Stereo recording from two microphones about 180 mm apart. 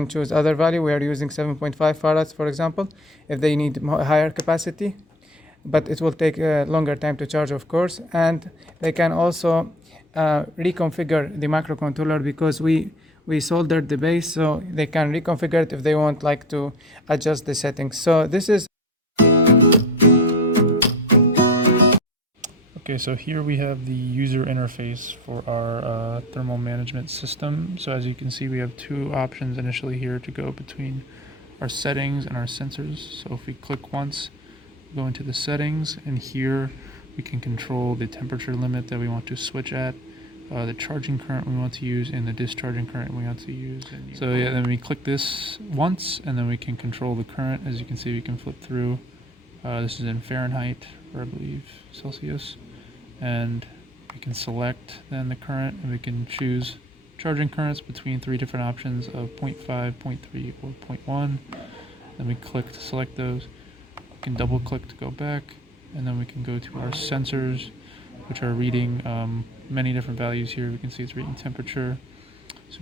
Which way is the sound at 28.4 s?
10° right (ahead or behind).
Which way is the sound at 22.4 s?
45° right (ahead or behind).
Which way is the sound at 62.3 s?
30° right (ahead or behind).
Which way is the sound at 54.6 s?
30° right (ahead or behind).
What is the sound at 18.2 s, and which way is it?
Speech, 5° right (ahead or behind).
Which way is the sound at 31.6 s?
25° right (ahead or behind).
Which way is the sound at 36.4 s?
15° right (ahead or behind).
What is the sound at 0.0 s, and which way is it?
Speech, centre (ahead or behind).